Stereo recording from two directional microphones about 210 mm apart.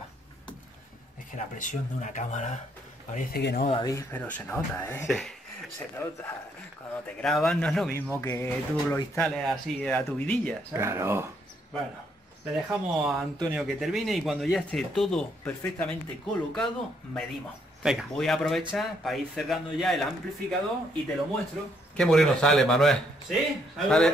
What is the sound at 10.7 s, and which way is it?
Speech, 10° right (ahead or behind).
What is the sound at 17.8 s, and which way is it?
Speech, centre (ahead or behind).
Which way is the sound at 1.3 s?
40° left (ahead or behind).